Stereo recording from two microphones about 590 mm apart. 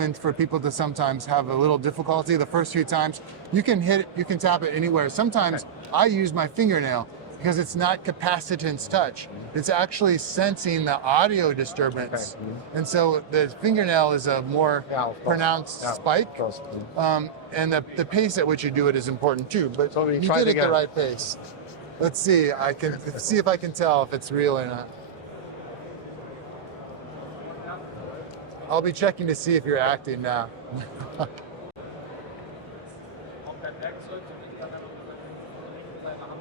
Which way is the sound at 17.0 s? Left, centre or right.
Right.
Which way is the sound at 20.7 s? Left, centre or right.
Right.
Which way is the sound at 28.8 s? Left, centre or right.
Right.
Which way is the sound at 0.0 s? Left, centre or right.
Right.